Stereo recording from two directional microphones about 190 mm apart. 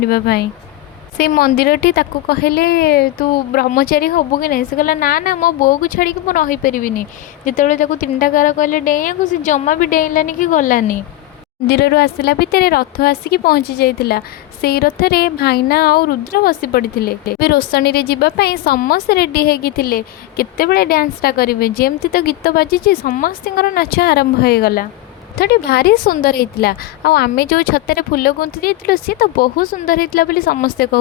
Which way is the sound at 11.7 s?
55° left (ahead or behind).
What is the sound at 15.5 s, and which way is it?
A woman's voice, 55° left (ahead or behind).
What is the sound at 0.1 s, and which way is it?
A woman's voice, 55° left (ahead or behind).